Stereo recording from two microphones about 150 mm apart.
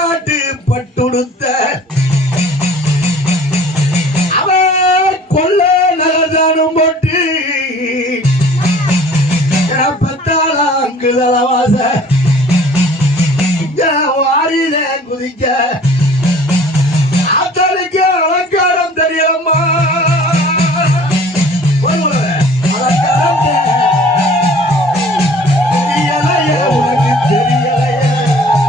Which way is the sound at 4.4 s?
50° left (ahead or behind).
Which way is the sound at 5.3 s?
50° left (ahead or behind).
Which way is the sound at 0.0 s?
45° left (ahead or behind).